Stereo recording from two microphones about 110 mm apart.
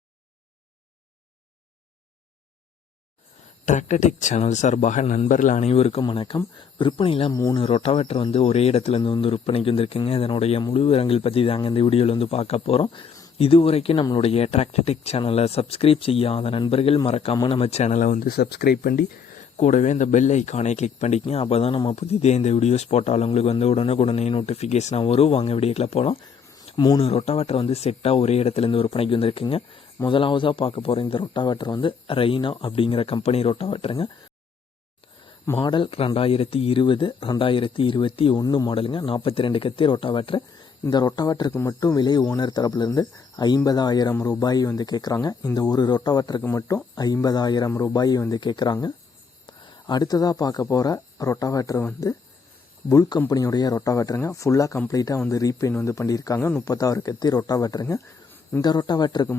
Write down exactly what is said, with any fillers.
Tractor tech channel சார்பாக நண்பர்கள் அனைவருக்கும் வணக்கம். விற்பனையில் மூணு ரொட்டாவேட்டர் வந்து ஒரே இடத்துலேருந்து வந்து விற்பனைக்கு வந்திருக்குங்க. இதனுடைய முழு விவரங்கள் பற்றி தாங்க இந்த வீடியோவில் வந்து பார்க்க போகிறோம். இது வரைக்கும் நம்மளுடைய டிராக்டர் டெக் சேனலை சப்ஸ்கிரைப் செய்யாத நண்பர்கள் மறக்காமல் நம்ம சேனலை வந்து சப்ஸ்கிரைப் பண்ணி கூடவே இந்த பெல் ஐக்கானை கிளிக் பண்ணிக்கங்க. அப்போ தான் நம்ம புதிதே இந்த வீடியோஸ் போட்டாலும் உங்களுக்கு வந்து உடனே நோட்டிஃபிகேஷனாக வரும். வாங்க வீடியோக்கில் போகலாம். மூணு ரொட்டாவேட்டர் வந்து செட்டாக ஒரே இடத்துலேருந்து விற்பனைக்கு வந்திருக்குங்க. முதலாவதாக பார்க்க போகிற இந்த ரொட்டாவேட்டர் வந்து ரெய்னா அப்படிங்கிற கம்பெனி ரொட்டாவேட்டருங்க. மாடல் ரெண்டாயிரத்தி இருபது ரெண்டாயிரத்தி இருபத்தி ஒன்று மாடலுங்க. நாற்பத்தி ரெண்டு கத்தி ரொட்டாவேட்டர். இந்த ரொட்டாவேட்டருக்கு மட்டும் விலை ஓனர் தரப்புலேருந்து ஐம்பதாயிரம் ரூபாய் வந்து கேட்குறாங்க. இந்த ஒரு ரொட்டாவேட்டருக்கு மட்டும் ஐம்பதாயிரம் ரூபாய் வந்து கேட்குறாங்க. அடுத்ததாக பார்க்க போகிற ரொட்டாவேட்டர் வந்து புல் கம்பெனியுடைய ரொட்டாவேட்டருங்க. ஃபுல்லாக கம்ப்ளீட்டாக வந்து ரீபெயிண்ட் வந்து பண்ணியிருக்காங்க. முப்பத்தாறு கத்தி ரொட்டாவேட்டருங்க. இந்த ரொட்டாவேட்டருக்கு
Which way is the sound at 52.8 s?
30° left (ahead or behind).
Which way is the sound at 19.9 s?
90° left.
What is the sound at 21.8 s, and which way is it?
Speech, 70° left (ahead or behind).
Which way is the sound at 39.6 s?
50° left (ahead or behind).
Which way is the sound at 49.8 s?
40° left (ahead or behind).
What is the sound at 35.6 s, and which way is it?
A man's voice, 45° left (ahead or behind).